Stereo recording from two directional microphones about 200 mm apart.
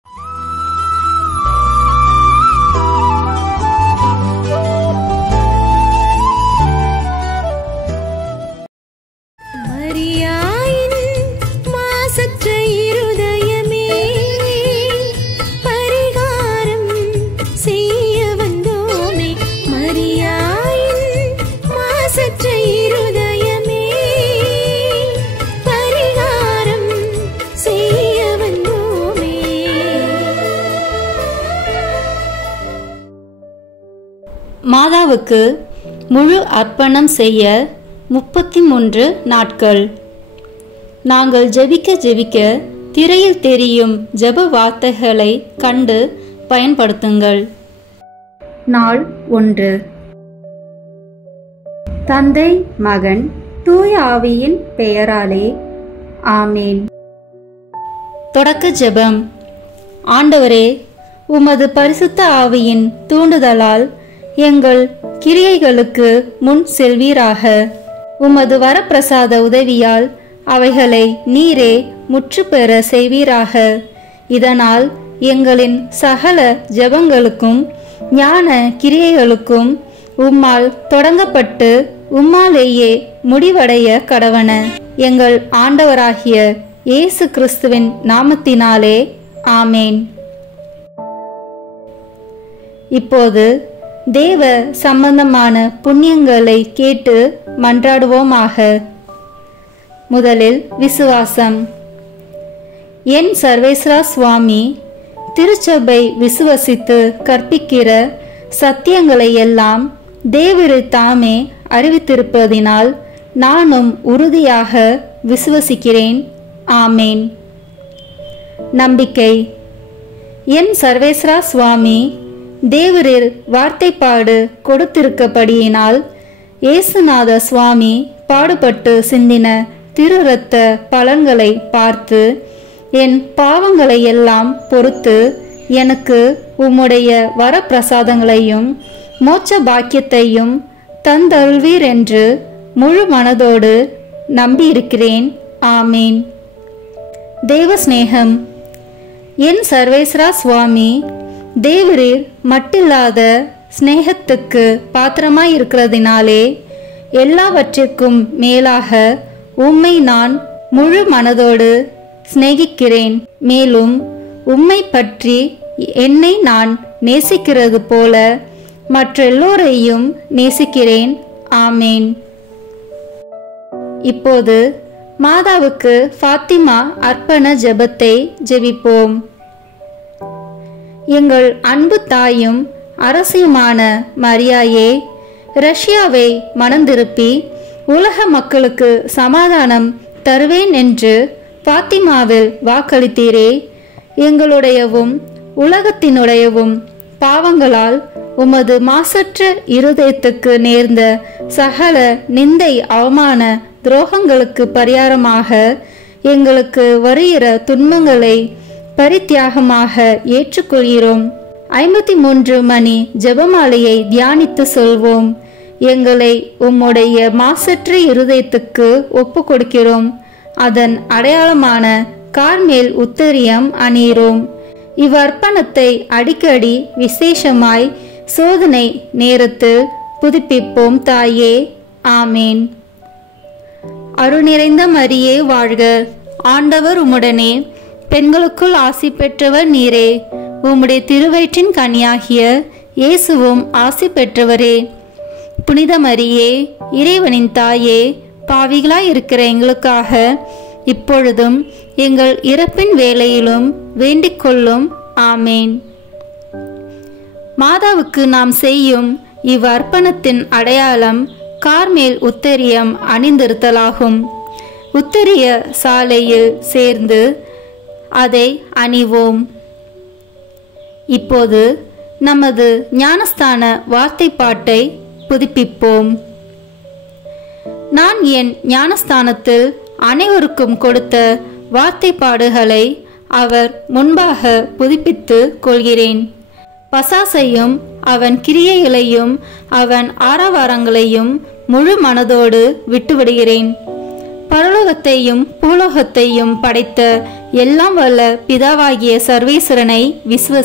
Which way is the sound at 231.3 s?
45° left (ahead or behind).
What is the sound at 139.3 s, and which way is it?
A woman's voice, 35° left (ahead or behind).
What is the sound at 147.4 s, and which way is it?
Speech, 40° left (ahead or behind).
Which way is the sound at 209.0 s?
40° left (ahead or behind).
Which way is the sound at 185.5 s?
40° left (ahead or behind).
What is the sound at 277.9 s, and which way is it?
A woman's voice, 45° left (ahead or behind).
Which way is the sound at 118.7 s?
40° left (ahead or behind).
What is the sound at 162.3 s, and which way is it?
A woman's voice, 40° left (ahead or behind).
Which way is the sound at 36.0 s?
30° left (ahead or behind).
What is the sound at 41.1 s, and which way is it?
A woman's voice, 30° left (ahead or behind).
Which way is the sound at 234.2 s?
50° left (ahead or behind).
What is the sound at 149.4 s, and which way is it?
A woman's voice, 40° left (ahead or behind).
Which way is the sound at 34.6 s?
30° left (ahead or behind).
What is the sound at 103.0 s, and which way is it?
A woman's voice, 35° left (ahead or behind).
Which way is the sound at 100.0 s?
35° left (ahead or behind).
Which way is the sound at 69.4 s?
35° left (ahead or behind).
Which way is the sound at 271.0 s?
45° left (ahead or behind).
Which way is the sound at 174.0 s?
40° left (ahead or behind).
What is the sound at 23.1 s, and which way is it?
Music, centre (ahead or behind).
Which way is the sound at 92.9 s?
35° left (ahead or behind).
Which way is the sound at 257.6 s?
45° left (ahead or behind).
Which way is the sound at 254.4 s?
45° left (ahead or behind).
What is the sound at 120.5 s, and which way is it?
Speech, 35° left (ahead or behind).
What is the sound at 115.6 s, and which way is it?
Speech, 40° left (ahead or behind).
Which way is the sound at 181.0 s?
45° left (ahead or behind).